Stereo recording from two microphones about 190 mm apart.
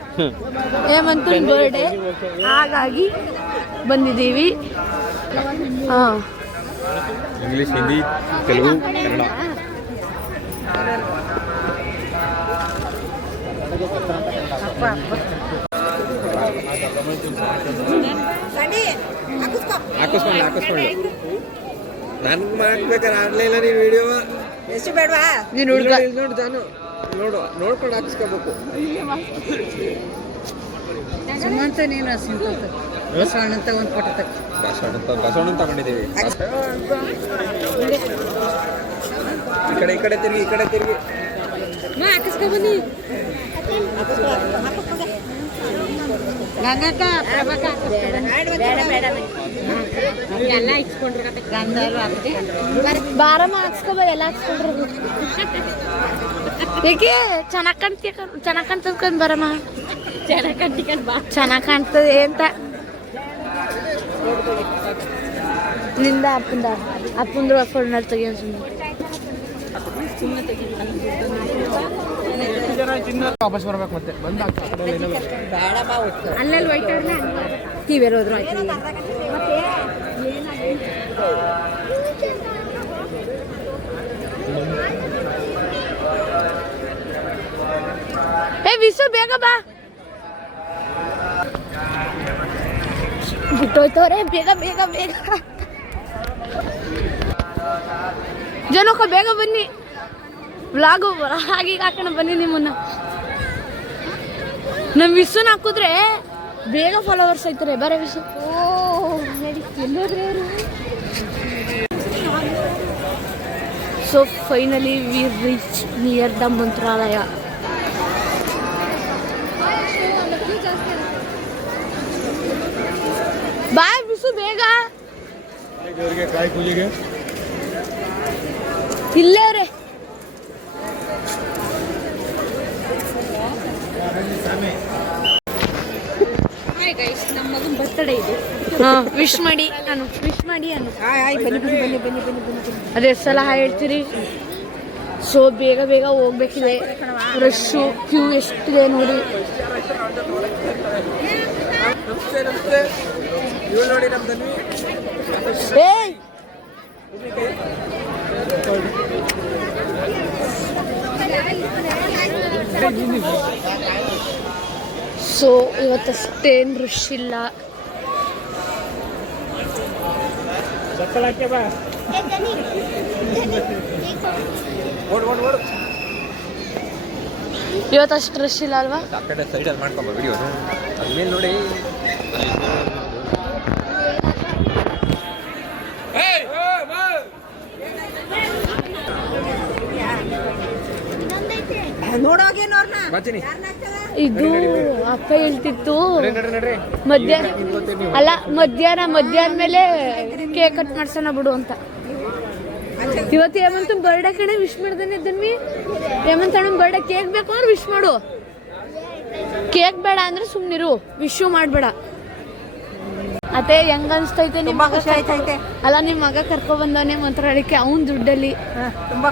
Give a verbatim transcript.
ಹೇಮಂತನ್ birthday ಹಾಗಾಗಿ ಬಂದಿದ್ದೀವಿ. ಹಾಂ, ಇಂಗ್ಲೀಷ್, ಹಿಂದಿ, ತೆಲುಗು, ಕನ್ನಡ. ಹಾಕಿಸ್ಕೊಂಡು ಹಾಕಿಸ್ಕೊಂಡು ನನ್ಗೆ ಮಾಡ್ಬೇಕಾರೆ ಆಡ್ಲಿಲ್ಲ ನೀನು ವಿಡಿಯೋ ಎಷ್ಟು ಬೇಡವಾ? ನೀನು ನೋಡಿ ನಾನು ನೋಡು ನೋಡ್ಕೊಂಡು ಹಾಕಿಸ್ಕೋಬೇಕು. ಸುಮಂತ ನೀನು ಬಸವಣ್ಣ ಅಂತ ಒಂದು ಫೋಟೋ ತಗ ಬಸವಣ್ಣ ಅಂತ ಬಸವಣ್ಣ ತಗೊಂಡಿದ್ದೀವಿ. ಈ ಕಡೆ ಈ ಕಡೆ ತಿರುಗಿ ಈ ಕಡೆ ತಿರುಗಿ ಹಾಕಿಸ್ಕೊ ಬನ್ನಿ. ಗಂಗಕ್ಕ ಎಲ್ಲ ಇಟ್ಕೊಂಡ್ರು ಬಾರಮ್ಮ ಹಾಕ್ಸ್ಕೊಬೋದು. ಎಲ್ಲ ಹಾಕ್ಸ್ಕೊಂಡ್ರು ಏಕೆ ಚೆನ್ನಾಗಿ ಕಾಣ್ತಿ ಚೆನ್ನಾಗಿ ಕಾಣ್ತದ ಕಂಡು ಬರಮ್ಮ. ಚೆನ್ನಾಗಿ ಕಾಣ್ತಿಕೊಂಡು ಬಾ ಚೆನ್ನಾಗಿ ಕಾಣ್ತದೆ ಅಂತ ನಿಂದ ಅಪ್ಪಂದ ಅಪ್ಪಂದ್ರು ಅಪ್ಪನ ತೆಗಿ ಸುಮ್ಮನೆ ವಾಪಸ್ ಬರ್ಬೇಕು. ಮತ್ತೆ ಬಂದ ಅಲ್ಲೆಲ್ಲಿ ಹೋಯ್ತಾರಲ್ಲ ಕಿವೇರ್ ಹೋದ್ರು ಆಯ್ತು. ಏ ವಿಸು ಬೇಗ ಬಾ. ಬಿಟ್ಟೋಯ್ತವ್ರೆ ಬೇಗ ಬೇಗ ಬೇಗ ಜನಕ್ಕ ಬೇಗ ಬನ್ನಿ. ಬ್ಲಾಗು ಹಾಗೀಗ ಹಾಕೋಣ ಬನ್ನಿ. ನಿಮ್ಮನ್ನ ನಮ್ಮ ವಿಸುನ ಹಾಕಿದ್ರೆ ಬೇಗ ಫಾಲೋವರ್ಸ್ ಆಯ್ತಾರೆ. ಬರ ವಿಸು so finally we reach near the ಮಂತ್ರಾಲಯ. ಬಾಯ್ ವಿಸು ಬೇಗ ಇಲ್ಲೇ ಅವ್ರೆ. ನಮ್ಮ ಮಗನ ಬರ್ತಡೇ ಇದೆ. ಹಾಂ, ವಿಶ್ ಮಾಡಿ ನಾನು ವಿಶ್ ಮಾಡಿ ಅನ್ನು. ಬನ್ನಿ ಬನ್ನಿ ಬನ್ನಿ ಬನ್ನಿ ಬನ್ನಿ ಬನ್ನಿ ಅದೇ ಸಲ ಹೇಳ್ತೀರಿ. ಸೊ ಬೇಗ ಬೇಗ ಹೋಗ್ಬೇಕಿದೆ. ರಶ್ಶು ಕ್ಯೂ ಎಷ್ಟಿದೆ ನೋಡಿ. ಏಯ್ ಸೊ ಇವತ್ತಷ್ಟೇನು ರಶ್ ಇಲ್ಲ. ಇವತ್ತಷ್ಟು ರಶ್ ಇಲ್ಲ ಅಲ್ವಾ? ನೋಡಿ ಇದು ಅಪ್ಪ ಹೇಳ್ತಿತ್ತು ಮಧ್ಯಾಹ್ನ ಅಲ್ಲ ಮಧ್ಯಾಹ್ನ ಮಧ್ಯಾಹ್ನ ಮೇಲೆ ಕೇಕ್ ಕಟ್ ಮಾಡ್ಸೋಣ ಬಿಡು ಅಂತ. ಇವತ್ತು ಹೇಮಂತ ಬರ್ಡೇ ಕಡೆ ವಿಶ್ ಮಾಡ್ದಾನೆ ಇದ್ದನ್ವಿ. ಹೇಮಂತ ಅಣ್ಣ ಬರ್ಡೇ ಕೇಕ್ ಬೇಕು ಅಂದ್ರೆ ವಿಶ್ ಮಾಡು. ಕೇಕ್ ಬೇಡ ಅಂದ್ರೆ ಸುಮ್ನಿರು, ವಿಶು ಮಾಡ್ಬೇಡ. ಅದೇ ಹೆಂಗ ಅನ್ಸ್ತೈತೆ ನಿಮ್ಮ ಮಗ? ಅಲ್ಲ ನಿಮ್ಮ ಮಗ ಕರ್ಕೊ ಬಂದವನೇ ಮಂತ್ರಾಲಯಕ್ಕೆ ಅವನ್ ದುಡ್ಡಲ್ಲಿ.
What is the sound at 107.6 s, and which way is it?
Speech, 15° left (ahead or behind).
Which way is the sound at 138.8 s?
5° right (ahead or behind).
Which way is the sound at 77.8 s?
45° left (ahead or behind).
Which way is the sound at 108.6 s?
35° left (ahead or behind).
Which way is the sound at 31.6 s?
50° right (ahead or behind).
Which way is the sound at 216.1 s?
40° left (ahead or behind).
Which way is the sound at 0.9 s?
25° left (ahead or behind).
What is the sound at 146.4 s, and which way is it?
A woman's voice, 45° left (ahead or behind).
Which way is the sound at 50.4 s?
60° left (ahead or behind).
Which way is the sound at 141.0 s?
45° left (ahead or behind).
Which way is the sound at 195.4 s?
15° left (ahead or behind).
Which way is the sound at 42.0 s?
55° left (ahead or behind).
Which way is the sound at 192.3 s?
75° left (ahead or behind).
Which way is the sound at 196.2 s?
10° right (ahead or behind).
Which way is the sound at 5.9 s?
15° left (ahead or behind).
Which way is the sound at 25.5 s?
10° left (ahead or behind).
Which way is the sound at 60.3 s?
55° right (ahead or behind).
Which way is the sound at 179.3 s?
20° right (ahead or behind).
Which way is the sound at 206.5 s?
40° left (ahead or behind).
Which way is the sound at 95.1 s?
20° left (ahead or behind).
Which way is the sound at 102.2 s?
15° left (ahead or behind).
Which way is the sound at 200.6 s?
15° left (ahead or behind).